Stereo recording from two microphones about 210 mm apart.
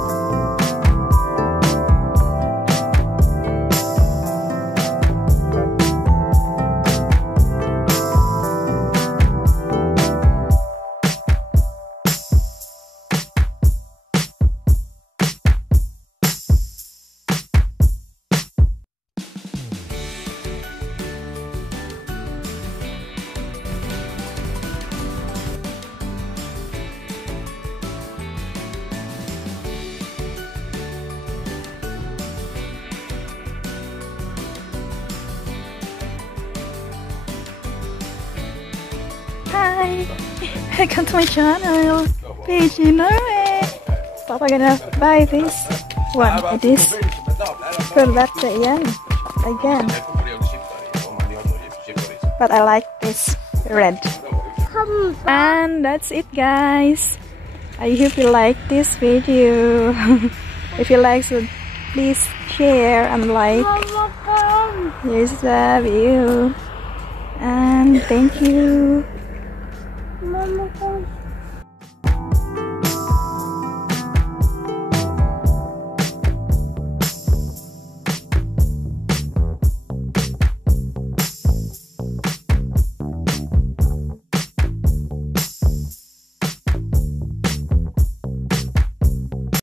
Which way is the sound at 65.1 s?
5° right (ahead or behind).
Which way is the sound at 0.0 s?
Centre (ahead or behind).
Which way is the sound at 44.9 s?
Centre (ahead or behind).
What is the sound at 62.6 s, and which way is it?
Speech, 10° right (ahead or behind).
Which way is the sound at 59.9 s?
5° right (ahead or behind).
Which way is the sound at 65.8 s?
25° left (ahead or behind).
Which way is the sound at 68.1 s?
5° right (ahead or behind).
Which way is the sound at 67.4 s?
5° right (ahead or behind).